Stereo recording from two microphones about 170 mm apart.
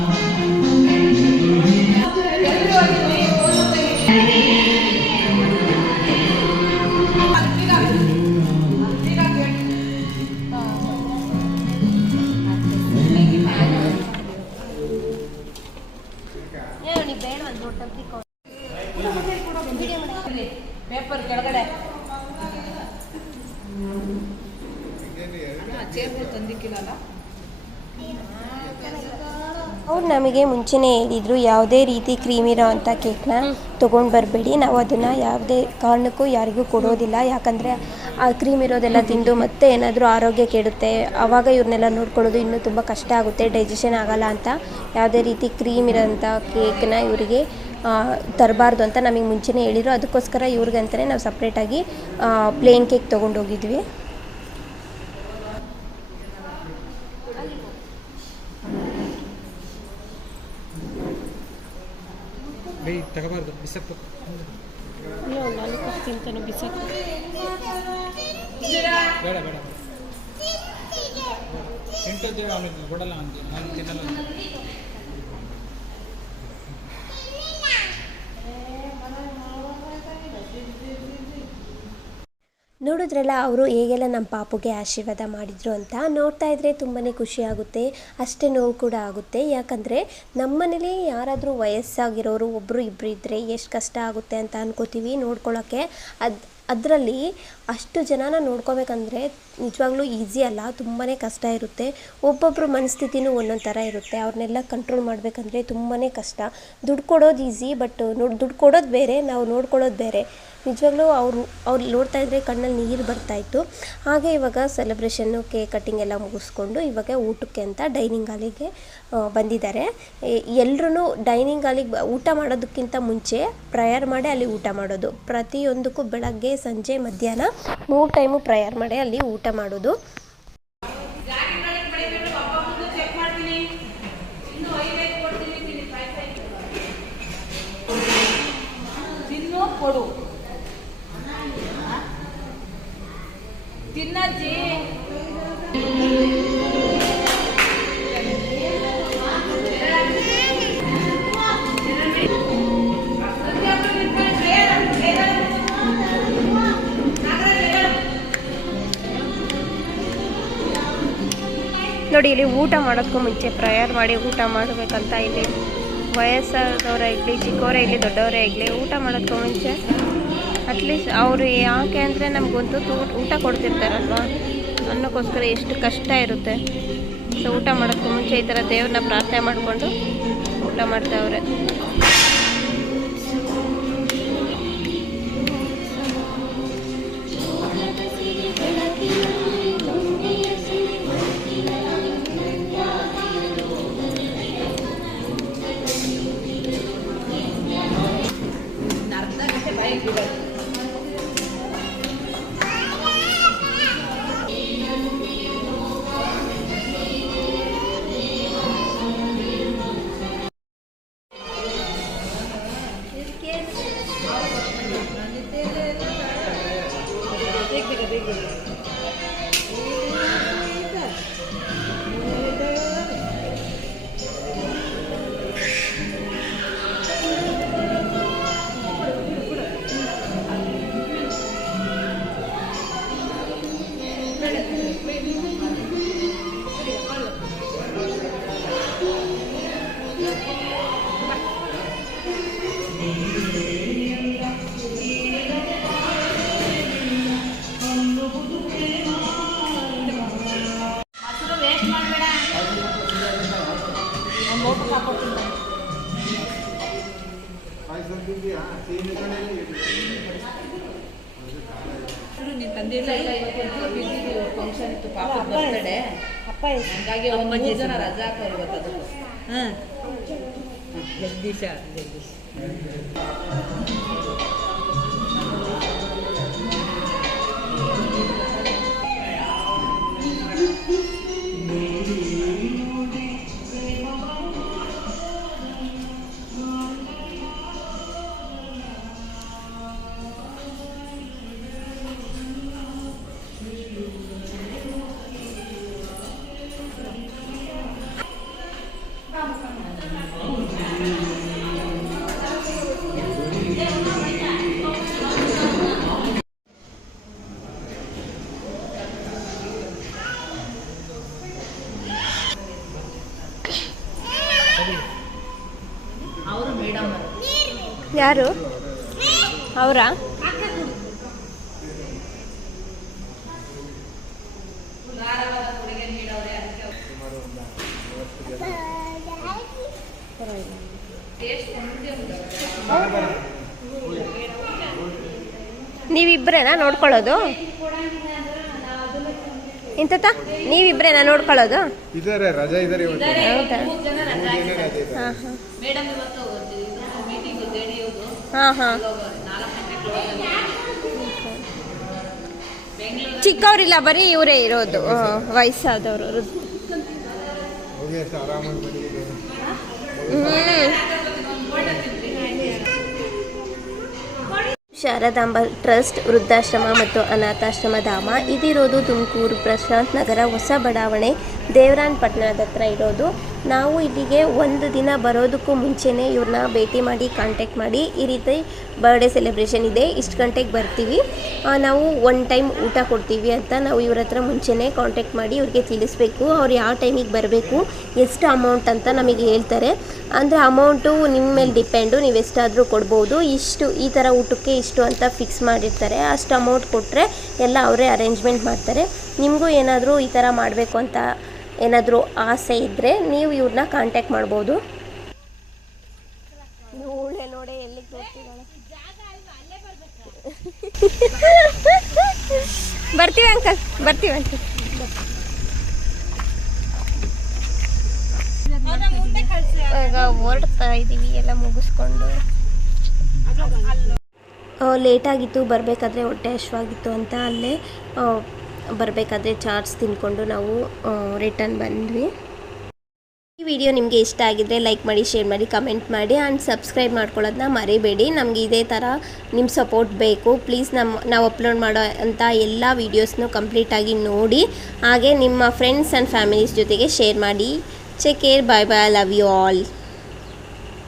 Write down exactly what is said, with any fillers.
Paper ಕೆಳಗಡೆ ಅವ್ರು ನಮಗೆ ಮುಂಚೆನೇ ಹೇಳಿದರು ಯಾವುದೇ ರೀತಿ ಕ್ರೀಮ್ ಇರೋ ಅಂಥ ಕೇಕ್ನ ತೊಗೊಂಡು ಬರಬೇಡಿ, ನಾವು ಅದನ್ನು ಯಾವುದೇ ಕಾರಣಕ್ಕೂ ಯಾರಿಗೂ ಕೊಡೋದಿಲ್ಲ, ಯಾಕಂದರೆ ಆ ಕ್ರೀಮ್ ಇರೋದೆಲ್ಲ ತಿಂದು ಮತ್ತೆ ಏನಾದರೂ ಆರೋಗ್ಯ ಕೆಡುತ್ತೆ, ಆವಾಗ ಇವ್ರನ್ನೆಲ್ಲ ನೋಡ್ಕೊಳ್ಳೋದು ಇನ್ನೂ ತುಂಬ ಕಷ್ಟ ಆಗುತ್ತೆ, ಡೈಜೆಷನ್ ಆಗೋಲ್ಲ ಅಂತ ಯಾವುದೇ ರೀತಿ ಕ್ರೀಮ್ ಇರೋಂಥ ಕೇಕ್ನ ಇವರಿಗೆ ತರಬಾರ್ದು ಅಂತ ನಮಗೆ ಮುಂಚೆನೇ ಹೇಳಿದರು. ಅದಕ್ಕೋಸ್ಕರ ಇವ್ರಿಗಂತಲೇ ನಾವು ಸಪ್ರೇಟಾಗಿ ಪ್ಲೇನ್ ಕೇಕ್ ತೊಗೊಂಡೋಗಿದ್ವಿ. ತಗೋಬಾರ್ದು, ಬಿಸಾಕು. ತಿಂತಾನೆ ಬಿಸಾಕು. ಬೇಡ ಬೇಡ ಎಂಟು ಅವನಿಗೆ ಕೊಡಲ್ಲ, ಅವನಿಗೆ ನಾನು ತಿನ್ನಲ್ಲ. ನೋಡಿದ್ರಲ್ಲ ಅವರು ಹೇಗೆಲ್ಲ ನಮ್ಮ ಪಾಪುಗೆ ಆಶೀರ್ವಾದ ಮಾಡಿದರು ಅಂತ. ನೋಡ್ತಾ ಇದ್ದರೆ ತುಂಬಾ ಖುಷಿಯಾಗುತ್ತೆ, ಅಷ್ಟೇ ನೋವು ಕೂಡ ಆಗುತ್ತೆ. ಯಾಕಂದರೆ ನಮ್ಮ ಮನೇಲಿ ಯಾರಾದರೂ ವಯಸ್ಸಾಗಿರೋರು ಒಬ್ಬರು ಇಬ್ಬರು ಇದ್ದರೆ ಎಷ್ಟು ಕಷ್ಟ ಆಗುತ್ತೆ ಅಂತ ಅನ್ಕೋತೀವಿ ನೋಡ್ಕೊಳ್ಳೋಕ್ಕೆ. ಅದು ಅದರಲ್ಲಿ ಅಷ್ಟು ಜನನ ನೋಡ್ಕೋಬೇಕಂದ್ರೆ ನಿಜವಾಗ್ಲೂ ಈಸಿ ಅಲ್ಲ, ತುಂಬಾ ಕಷ್ಟ ಇರುತ್ತೆ. ಒಬ್ಬೊಬ್ಬರು ಮನಸ್ಥಿತಿನೂ ಒಂದೊಂದು ಥರ ಇರುತ್ತೆ, ಅವ್ರನ್ನೆಲ್ಲ ಕಂಟ್ರೋಲ್ ಮಾಡಬೇಕಂದ್ರೆ ತುಂಬಾ ಕಷ್ಟ. ದುಡ್ಡು ಕೊಡೋದು ಈಸಿ, ಬಟ್ ನೋಡಿ ದುಡ್ಡು ಕೊಡೋದು ಬೇರೆ, ನಾವು ನೋಡ್ಕೊಳ್ಳೋದು ಬೇರೆ. ನಿಜವಾಗ್ಲೂ ಅವರು ಅವ್ರು ನೋಡ್ತಾ ಇದ್ದರೆ ಕಣ್ಣಲ್ಲಿ ನೀರು ಬರ್ತಾಯಿತ್ತು. ಹಾಗೆ ಇವಾಗ ಸೆಲೆಬ್ರೇಷನ್ನು ಕೇಕ್ ಕಟ್ಟಿಂಗ್ ಎಲ್ಲ ಮುಗಿಸ್ಕೊಂಡು ಇವಾಗ ಊಟಕ್ಕೆ ಅಂತ ಡೈನಿಂಗ್ ಹಾಲಿಗೆ ಬಂದಿದ್ದಾರೆ. ಎಲ್ಲರೂ ಡೈನಿಂಗ್ ಹಾಲಿಗೆ ಊಟ ಮಾಡೋದಕ್ಕಿಂತ ಮುಂಚೆ ಪ್ರೇಯರ್ ಮಾಡಿ ಅಲ್ಲಿ ಊಟ ಮಾಡೋದು. ಪ್ರತಿಯೊಂದಕ್ಕೂ ಬೆಳಗ್ಗೆ ಸಂಜೆ ಮಧ್ಯಾಹ್ನ ಮೂರು ಟೈಮು ಪ್ರೇಯರ್ ಮಾಡಿ ಅಲ್ಲಿ ಊಟ ಮಾಡೋದು. ಕೊಡು ತಿನ್ನಜ್ಜಿ. ನೋಡಿ ಇಲ್ಲಿ ಊಟ ಮಾಡೋದಕ್ಕೂ ಮುಂಚೆ ಪ್ರೇಯರ್ ಮಾಡಿ ಊಟ ಮಾಡಬೇಕಂತ. ಇಲ್ಲಿ ವಯಸ್ಸಾದವರೇ ಆಗಲಿ ಚಿಕ್ಕವರೇ ಆಗಲಿ ದೊಡ್ಡವರೇ ಆಗಲಿ ಊಟ ಮಾಡೋದಕ್ಕೂ ಮುಂಚೆ ಅಟ್ಲೀಸ್ಟ್ ಅವರು ಯಾಕೆ ಅಂದರೆ ನಮಗೊಂದು ಊಟ ಕೊಡ್ತಿರ್ತಾರಲ್ವ ಅನ್ನೋಕ್ಕೋಸ್ಕರ ಎಷ್ಟು ಕಷ್ಟ ಇರುತ್ತೆ. ಸೊ ಊಟ ಮಾಡೋದಕ್ಕೂ ಮುಂಚೆ ಈ ಥರ ದೇವ್ರನ್ನ ಪ್ರಾರ್ಥನೆ ಮಾಡಿಕೊಂಡು ಊಟ ಮಾಡ್ತಾವ್ರೆ. ಫಂಕ್ಷನ್ ಇತ್ತು ಪಾಪ ಬರ್ತಡೆ ಅಪ್ಪ ಹಂಗಾಗಿ ಒಂದು ಮೂರು ಜನ ರಜಾ ಹಾಕೋರು ಇವತ್ತು ಹಾಂ ಜಗದೀಶ ಜಗದೀಶ್ ಯಾರು ಅವರಾ ನೀವಿಬ್ರೇನಾ ನೋಡ್ಕೊಳ್ಳೋದು ಇಂತ ನೀವಿಬ್ರೇನಾ ನೋಡ್ಕೊಳ್ಳೋದು ಇದಾರೆ ರಜಾ ಇದಾರೆ ಹಾಂ ಹಾಂ ಚಿಕ್ಕವರಿಲ್ಲ ಬರೀ ಇವರೇ ಇರೋದು ವಯಸ್ಸಾದವರು ಶಾರದಾಂಬ ಟ್ರಸ್ಟ್ ವೃದ್ಧಾಶ್ರಮ ಮತ್ತು ಅನಾಥಾಶ್ರಮ ಧಾಮ ಇದಿರೋದು ತುಮಕೂರು ಪ್ರಶಾಂತ್ ನಗರ ಹೊಸ ಬಡಾವಣೆ ದೇವರಾನ್ ಪಟ್ಟಣದ ಹತ್ರ ಇರೋದು. ನಾವು ಇಲ್ಲಿಗೆ ಒಂದು ದಿನ ಬರೋದಕ್ಕೂ ಮುಂಚೆನೇ ಇವ್ರನ್ನ ಭೇಟಿ ಮಾಡಿ ಕಾಂಟ್ಯಾಕ್ಟ್ ಮಾಡಿ ಈ ರೀತಿ ಬರ್ಡೇ ಸೆಲೆಬ್ರೇಷನ್ ಇದೆ, ಇಷ್ಟು ಗಂಟೆಗೆ ಬರ್ತೀವಿ, ನಾವು ಒನ್ ಟೈಮ್ ಊಟ ಕೊಡ್ತೀವಿ ಅಂತ ನಾವು ಇವ್ರ ಹತ್ರ ಮುಂಚೆನೇ ಕಾಂಟ್ಯಾಕ್ಟ್ ಮಾಡಿ ಇವ್ರಿಗೆ ತಿಳಿಸ್ಬೇಕು. ಅವ್ರು ಯಾವ ಟೈಮಿಗೆ ಬರಬೇಕು, ಎಷ್ಟು ಅಮೌಂಟ್ ಅಂತ ನಮಗೆ ಹೇಳ್ತಾರೆ. ಅಂದರೆ ಅಮೌಂಟು ನಿಮ್ಮ ಮೇಲೆ ಡಿಪೆಂಡು, ನೀವು ಎಷ್ಟಾದರೂ ಕೊಡ್ಬೋದು. ಇಷ್ಟು ಈ ಥರ ಊಟಕ್ಕೆ ಇಷ್ಟು ಅಂತ ಫಿಕ್ಸ್ ಮಾಡಿರ್ತಾರೆ. ಅಷ್ಟು ಅಮೌಂಟ್ ಕೊಟ್ಟರೆ ಎಲ್ಲ ಅವರೇ ಅರೇಂಜ್ಮೆಂಟ್ ಮಾಡ್ತಾರೆ. ನಿಮಗೂ ಏನಾದರೂ ಈ ಥರ ಮಾಡಬೇಕು ಅಂತ ಏನಾದರೂ ಆಸೆ ಇದ್ದರೆ ನೀವು ಇವ್ರನ್ನ ಕಾಂಟ್ಯಾಕ್ಟ್ ಮಾಡ್ಬೋದು. ನೋಡೆ ನೋಡೆ ಎಲ್ಲಿ ಬರ್ತೀವಿ ಅಂಕಲ್, ಬರ್ತೀವಿ ಅಂಕಲ್. ಈಗ ಹೊರಡ್ತಾ ಇದ್ದೀವಿ ಎಲ್ಲ ಮುಗಿಸ್ಕೊಂಡು. ಲೇಟಾಗಿತ್ತು ಬರಬೇಕಾದ್ರೆ, ಹೊಟ್ಟೆ ಹಶ್ವಾಗಿತ್ತು ಅಂತ ಅಲ್ಲೇ ಬರಬೇಕಾದ್ರೆ ಚಾಟ್ಸ್ ತಿಂದ್ಕೊಂಡು ನಾವು ರಿಟರ್ನ್ ಬಂದ್ವಿ. ಈ ವಿಡಿಯೋ ನಿಮಗೆ ಇಷ್ಟ ಆಗಿದ್ದರೆ ಲೈಕ್ ಮಾಡಿ, ಶೇರ್ ಮಾಡಿ, ಕಮೆಂಟ್ ಮಾಡಿ ಆ್ಯಂಡ್ ಸಬ್ಸ್ಕ್ರೈಬ್ ಮಾಡ್ಕೊಳ್ಳೋದನ್ನ ಮರಿಬೇಡಿ. ನಮಗೆ ಇದೇ ಥರ ನಿಮ್ಮ ಸಪೋರ್ಟ್ ಬೇಕು. ಪ್ಲೀಸ್ ನಮ್ಮ ನಾವು ಅಪ್ಲೋಡ್ ಮಾಡೋ ಅಂಥ ಎಲ್ಲ ವೀಡಿಯೋಸ್ನೂ ಕಂಪ್ಲೀಟಾಗಿ ನೋಡಿ, ಹಾಗೆ ನಿಮ್ಮ ಫ್ರೆಂಡ್ಸ್ ಆ್ಯಂಡ್ ಫ್ಯಾಮಿಲೀಸ್ ಜೊತೆಗೆ ಶೇರ್ ಮಾಡಿ. Take care, bye bye, love you all.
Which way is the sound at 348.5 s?
10° left (ahead or behind).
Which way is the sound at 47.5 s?
Centre (ahead or behind).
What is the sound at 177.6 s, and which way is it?
A woman's voice, 10° right (ahead or behind).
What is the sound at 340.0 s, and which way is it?
A woman's voice, 20° left (ahead or behind).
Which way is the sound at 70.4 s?
35° left (ahead or behind).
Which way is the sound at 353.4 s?
15° left (ahead or behind).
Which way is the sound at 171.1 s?
5° left (ahead or behind).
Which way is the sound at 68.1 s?
45° left (ahead or behind).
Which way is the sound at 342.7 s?
Centre (ahead or behind).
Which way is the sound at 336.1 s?
10° left (ahead or behind).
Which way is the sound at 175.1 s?
Centre (ahead or behind).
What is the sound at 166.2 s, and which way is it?
A woman's voice, 10° left (ahead or behind).